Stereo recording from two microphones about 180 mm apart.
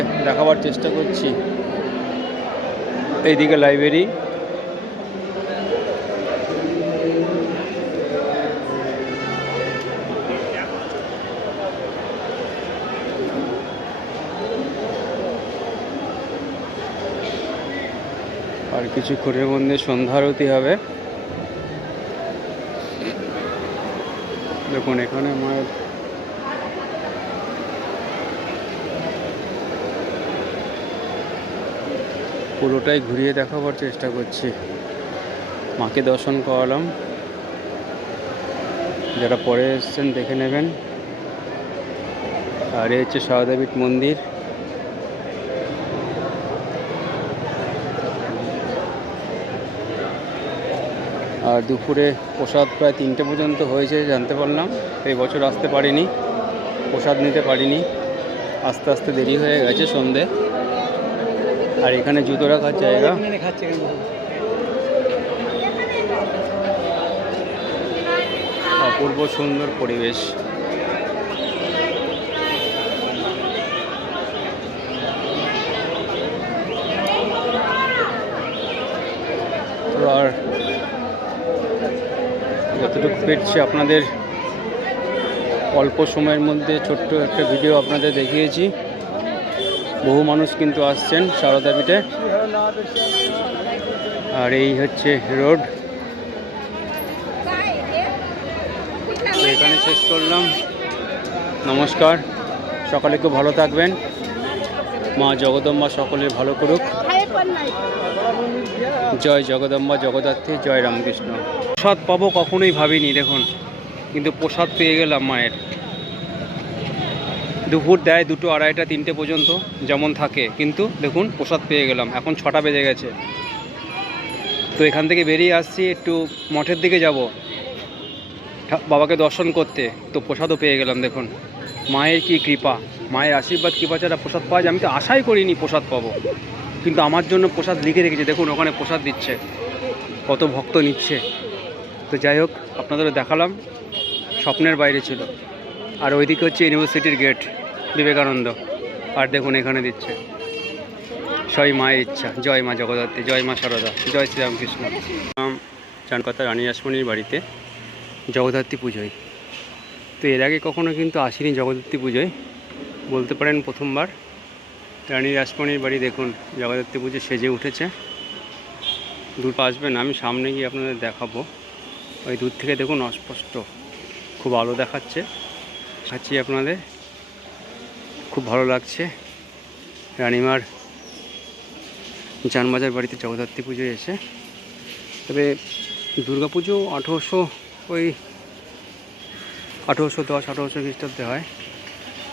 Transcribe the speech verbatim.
দেখাবার চেষ্টা করছি। এইদিকে লাইব্রেরি, আর কিছুক্ষণের মধ্যে সন্ধ্যা আরতি হবে। দেখুন এখানে মায়ের পুরোটাই ঘুরিয়ে দেখাবার চেষ্টা করছি। মাকে দর্শন করালাম, যারা পরে এসছেন দেখে নেবেন। আর এই হচ্ছে সারদাপীঠ মন্দির। আর দুপুরে প্রসাদ প্রায় তিনটে পর্যন্ত হয়েছে জানতে পারলাম। এই বছর আসতে পারিনি, প্রসাদ নিতে পারিনি, আস্তে আস্তে দেরি হয়ে গেছে সন্ধে। আর এখানে জুতো রাখার জায়গা, অপূর্ব সুন্দর পরিবেশ। তো আর যতটুকু পেরেছি আপনাদের অল্প সময়ের মধ্যে ছোট্ট একটা ভিডিও আপনাদের দেখিয়েছি। বহু মানুষ কিন্তু আসছেন সারদাপীঠে। আর এই হচ্ছে রোড। এখানে শেষ করলাম, নমস্কার। সকালে খুব ভালো থাকবেন, মা জগদম্বা সকলের ভালো করুক। জয় জগদম্বা জগদ্ধাত্রী, জয় রামকৃষ্ণ। প্রসাদ পাবো কখনোই ভাবিনি দেখুন, কিন্তু প্রসাদ পেয়ে গেলাম মায়ের। দুপুর দেয় দুটো আড়াইটা তিনটে পর্যন্ত যেমন থাকে, কিন্তু দেখুন প্রসাদ পেয়ে গেলাম। এখন ছটা বেজে গেছে। তো এখান থেকে বেরিয়ে আসছি, একটু মঠের দিকে যাব বাবাকে দর্শন করতে। তো প্রসাদও পেয়ে গেলাম। দেখুন মায়ের কি কৃপা, মায়ের আশীর্বাদ কৃপা ছাড়া প্রসাদ পাওয়া যায়। আমি তো আশাই করিনি প্রসাদ পাবো, কিন্তু আমার জন্য প্রসাদ লিখে রেখেছে। দেখুন ওখানে প্রসাদ দিচ্ছে, কত ভক্ত নিচ্ছে। তো যাই হোক, আপনাদেরও দেখালাম, স্বপ্নের বাইরে ছিল। আর ওইদিকে হচ্ছে ইউনিভার্সিটির গেট, বিবেকানন্দ। আর দেখুন এখানে দিচ্ছে। সবই মায়ের ইচ্ছা। জয় মা জগদ্ধাত্রী, জয় মা সারদা, জয় শ্রীরামকৃষ্ণ। চানকতা রানী রাসমণির বাড়িতে জগদ্ধাত্রী পুজোয়। তো এর আগে কখনো কিন্তু আসিনি জগদ্ধাত্রী পুজোয়, বলতে পারেন প্রথমবার। রানী রাসমণির বাড়ি দেখুন জগদ্ধাত্রী পুজো সেজে উঠেছে। দূর আসবেন, আমি সামনে গিয়ে আপনাদের দেখাবো। ওই দূর থেকে দেখুন অস্পষ্ট, খুব আলো দেখাচ্ছে, দেখাচ্ছি আপনাদের। খুব ভালো লাগছে রানীমার জানবাজার বাড়িতে জগদ্ধাত্রী পুজো এসে। তবে দুর্গা পুজো আঠেরোশো ওই আঠেরোশো দশ আঠেরোশো খ্রিস্টাব্দে হয়।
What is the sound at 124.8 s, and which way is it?
Speech, centre (ahead or behind).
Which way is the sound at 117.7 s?
5° left (ahead or behind).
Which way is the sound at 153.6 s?
50° left (ahead or behind).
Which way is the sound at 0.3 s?
20° right (ahead or behind).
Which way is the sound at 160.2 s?
10° left (ahead or behind).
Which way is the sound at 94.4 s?
Centre (ahead or behind).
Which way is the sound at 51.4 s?
15° right (ahead or behind).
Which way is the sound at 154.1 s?
10° left (ahead or behind).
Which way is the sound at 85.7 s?
10° right (ahead or behind).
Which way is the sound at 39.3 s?
15° right (ahead or behind).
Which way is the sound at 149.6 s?
15° left (ahead or behind).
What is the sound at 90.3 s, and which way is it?
Speech, 10° right (ahead or behind).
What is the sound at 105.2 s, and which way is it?
Speech, 30° right (ahead or behind).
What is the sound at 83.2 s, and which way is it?
Speech, 10° right (ahead or behind).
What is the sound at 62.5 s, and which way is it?
Speech, 25° right (ahead or behind).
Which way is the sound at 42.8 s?
5° right (ahead or behind).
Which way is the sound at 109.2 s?
35° right (ahead or behind).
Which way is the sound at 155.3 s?
5° left (ahead or behind).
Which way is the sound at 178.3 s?
5° left (ahead or behind).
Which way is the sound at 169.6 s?
10° left (ahead or behind).